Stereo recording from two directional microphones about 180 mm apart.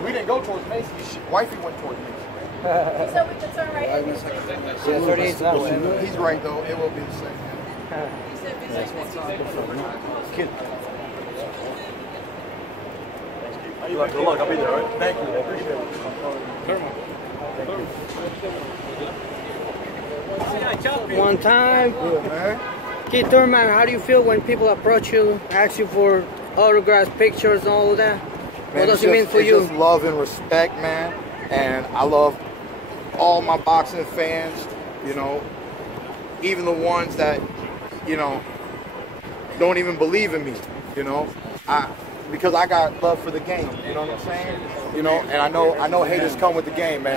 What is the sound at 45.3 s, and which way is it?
Speech, 10° right (ahead or behind).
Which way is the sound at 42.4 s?
10° right (ahead or behind).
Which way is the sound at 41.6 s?
5° left (ahead or behind).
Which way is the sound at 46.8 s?
10° left (ahead or behind).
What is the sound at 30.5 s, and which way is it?
Speech, centre (ahead or behind).